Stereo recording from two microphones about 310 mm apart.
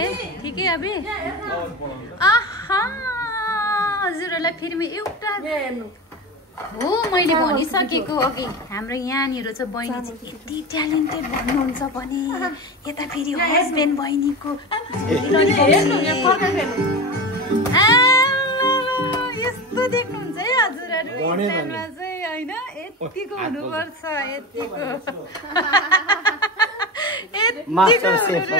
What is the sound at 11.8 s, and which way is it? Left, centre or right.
A woman's voice, centre.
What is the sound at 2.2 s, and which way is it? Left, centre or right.
Baby cry, centre.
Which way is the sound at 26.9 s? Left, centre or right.
Centre.